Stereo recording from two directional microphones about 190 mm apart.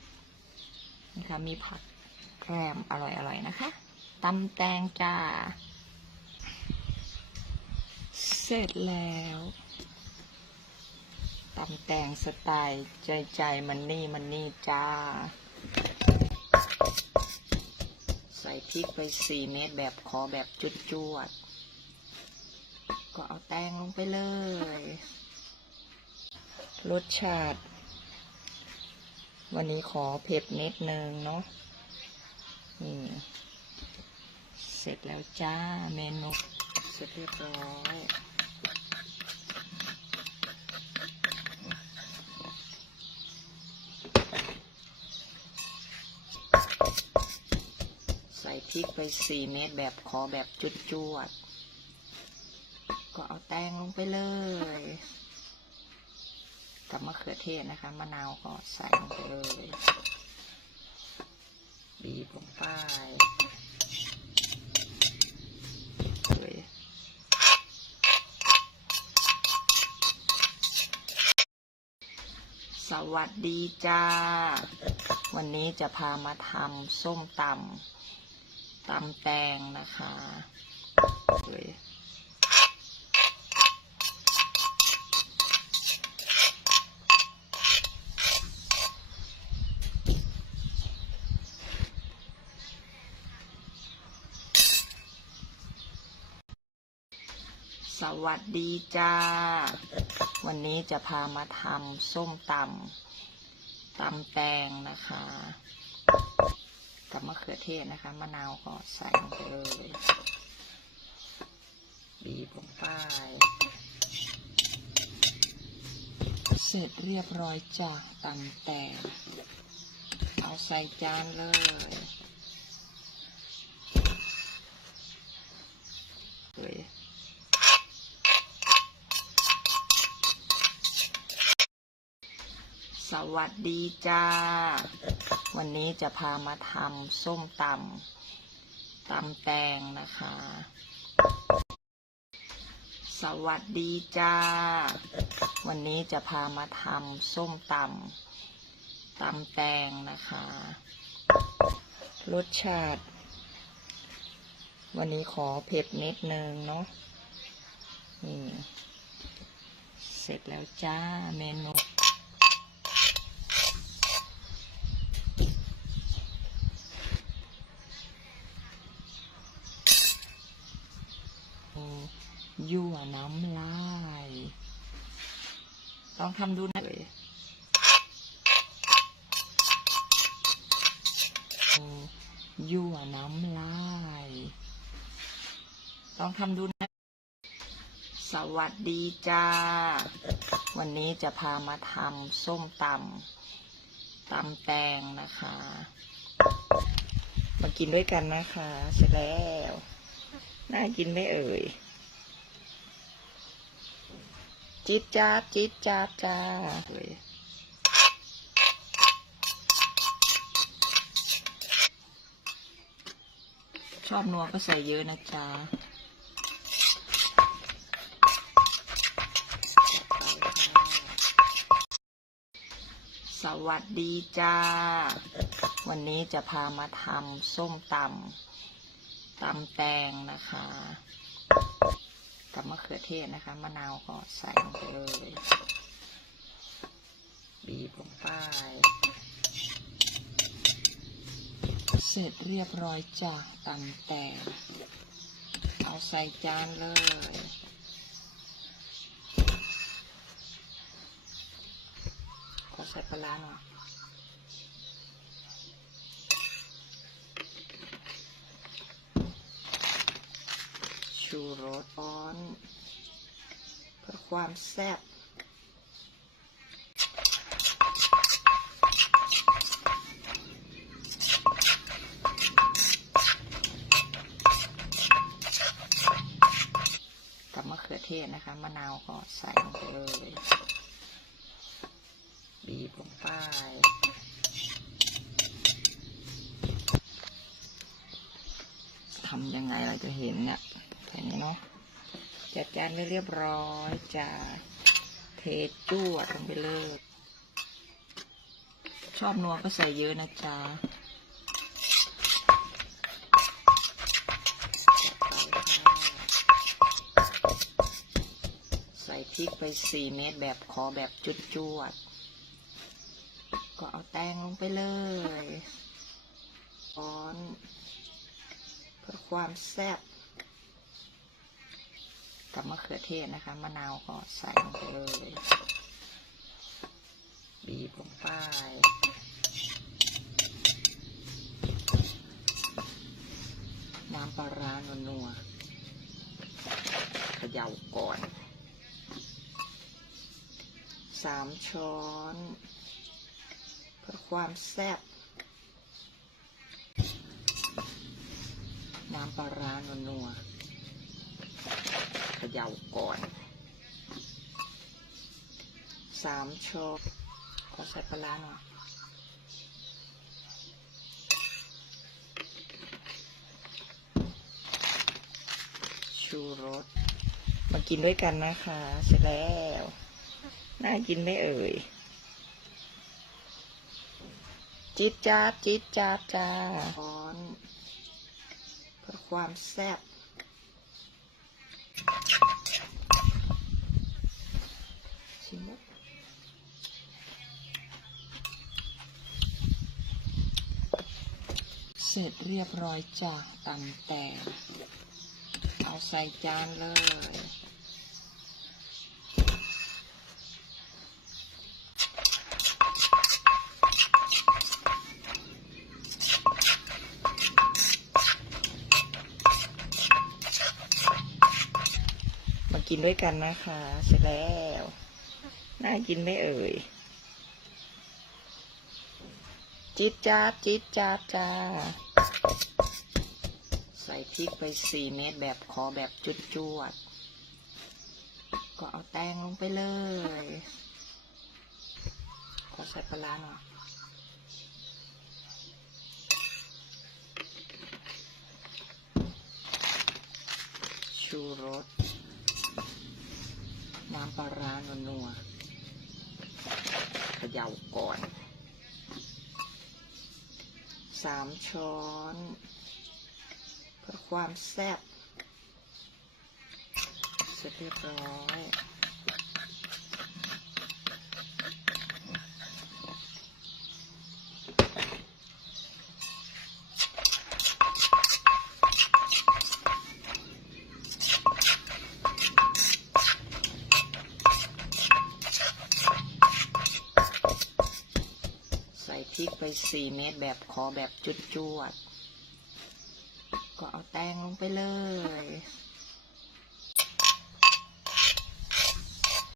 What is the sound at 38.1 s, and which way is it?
Stir, 10° left (ahead or behind).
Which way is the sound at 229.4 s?
25° right (ahead or behind).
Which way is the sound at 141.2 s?
15° left (ahead or behind).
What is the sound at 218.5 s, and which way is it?
Music, 15° left (ahead or behind).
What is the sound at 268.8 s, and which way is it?
Stir, 15° left (ahead or behind).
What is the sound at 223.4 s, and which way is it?
Speech, 20° right (ahead or behind).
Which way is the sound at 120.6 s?
25° right (ahead or behind).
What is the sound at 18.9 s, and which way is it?
Speech, 25° right (ahead or behind).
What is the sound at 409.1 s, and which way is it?
Dishes, 15° left (ahead or behind).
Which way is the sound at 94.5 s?
15° left (ahead or behind).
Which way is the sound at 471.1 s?
15° left (ahead or behind).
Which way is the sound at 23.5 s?
20° right (ahead or behind).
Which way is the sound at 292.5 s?
40° right (ahead or behind).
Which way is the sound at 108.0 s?
20° right (ahead or behind).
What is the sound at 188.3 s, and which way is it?
Speech, 20° right (ahead or behind).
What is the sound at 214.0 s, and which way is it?
Speech, 25° right (ahead or behind).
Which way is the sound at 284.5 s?
Centre (ahead or behind).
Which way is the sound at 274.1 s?
15° left (ahead or behind).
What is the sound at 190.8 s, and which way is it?
Speech, 20° right (ahead or behind).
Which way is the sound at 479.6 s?
25° right (ahead or behind).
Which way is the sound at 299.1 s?
25° right (ahead or behind).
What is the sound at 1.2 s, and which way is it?
Speech, 25° right (ahead or behind).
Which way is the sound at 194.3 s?
25° right (ahead or behind).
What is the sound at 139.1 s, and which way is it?
Speech, 25° right (ahead or behind).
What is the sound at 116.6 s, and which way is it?
Speech, 25° right (ahead or behind).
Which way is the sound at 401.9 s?
15° left (ahead or behind).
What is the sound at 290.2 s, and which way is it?
Speech, 35° right (ahead or behind).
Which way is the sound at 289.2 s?
25° right (ahead or behind).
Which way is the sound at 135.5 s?
25° right (ahead or behind).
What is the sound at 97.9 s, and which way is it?
Speech, 20° right (ahead or behind).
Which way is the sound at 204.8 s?
20° right (ahead or behind).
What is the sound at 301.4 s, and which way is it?
Cutlery, 15° left (ahead or behind).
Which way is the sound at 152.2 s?
25° right (ahead or behind).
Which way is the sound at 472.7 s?
15° left (ahead or behind).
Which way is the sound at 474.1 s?
15° left (ahead or behind).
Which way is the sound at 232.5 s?
20° right (ahead or behind).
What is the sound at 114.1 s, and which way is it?
Cutlery, centre (ahead or behind).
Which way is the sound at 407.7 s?
15° left (ahead or behind).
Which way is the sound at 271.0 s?
15° left (ahead or behind).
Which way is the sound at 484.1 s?
20° right (ahead or behind).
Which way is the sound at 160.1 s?
35° right (ahead or behind).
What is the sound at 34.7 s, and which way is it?
Speech, 35° right (ahead or behind).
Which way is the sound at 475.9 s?
10° left (ahead or behind).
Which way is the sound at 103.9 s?
25° right (ahead or behind).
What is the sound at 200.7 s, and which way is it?
Speech, 35° right (ahead or behind).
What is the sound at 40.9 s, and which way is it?
Dishes, 10° left (ahead or behind).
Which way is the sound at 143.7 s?
20° right (ahead or behind).